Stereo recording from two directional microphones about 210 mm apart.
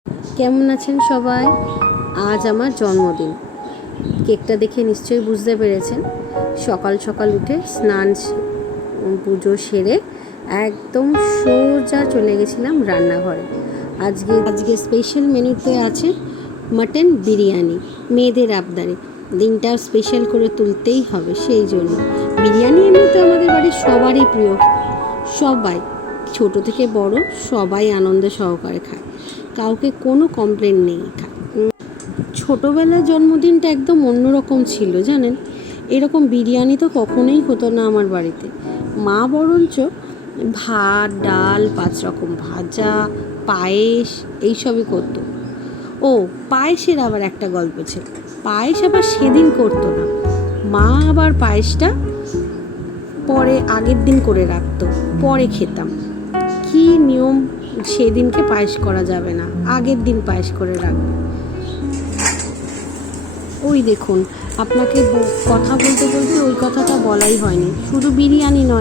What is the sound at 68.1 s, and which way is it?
A woman's voice, 25° left (ahead or behind).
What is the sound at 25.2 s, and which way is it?
Speech, 25° left (ahead or behind).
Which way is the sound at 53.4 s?
20° left (ahead or behind).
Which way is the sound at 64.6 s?
25° left (ahead or behind).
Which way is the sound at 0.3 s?
25° left (ahead or behind).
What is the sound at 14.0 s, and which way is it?
Speech, 20° left (ahead or behind).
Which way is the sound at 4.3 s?
20° left (ahead or behind).